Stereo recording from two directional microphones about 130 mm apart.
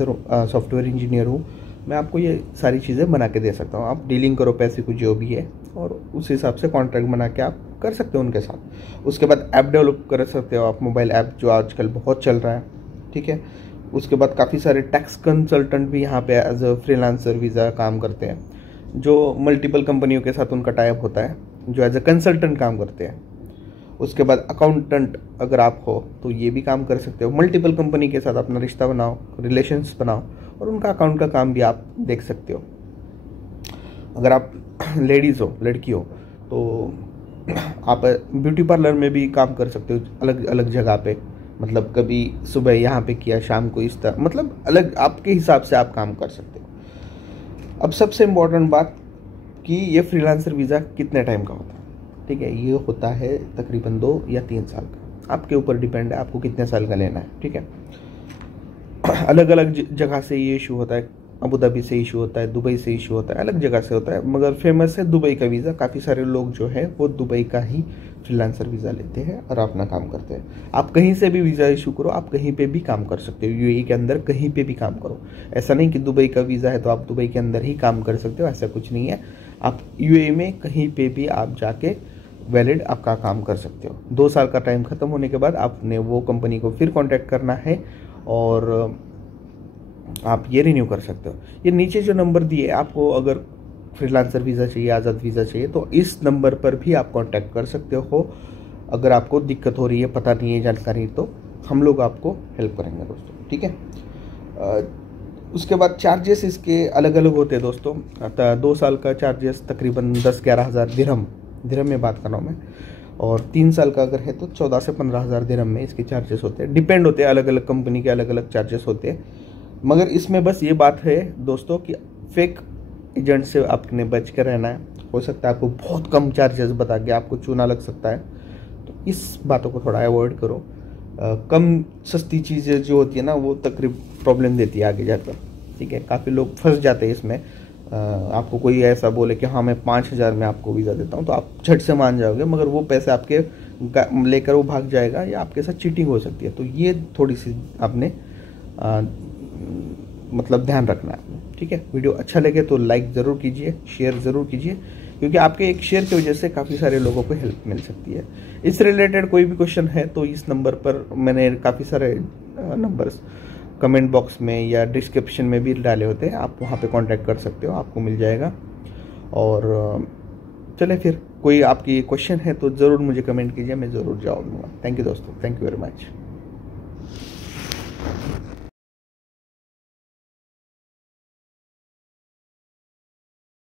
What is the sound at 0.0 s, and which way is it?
Speech, 20° right (ahead or behind).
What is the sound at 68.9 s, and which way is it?
Speech, 20° right (ahead or behind).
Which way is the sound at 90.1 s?
20° right (ahead or behind).